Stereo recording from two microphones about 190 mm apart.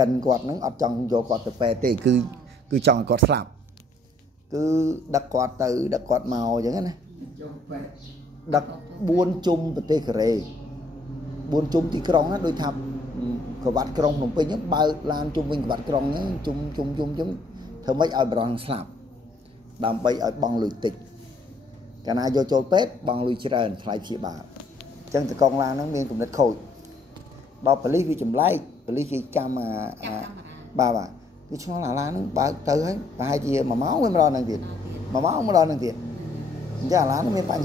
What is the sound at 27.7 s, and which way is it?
Speech, 15° right (ahead or behind).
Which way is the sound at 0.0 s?
20° right (ahead or behind).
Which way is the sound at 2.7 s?
55° right (ahead or behind).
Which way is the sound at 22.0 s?
20° right (ahead or behind).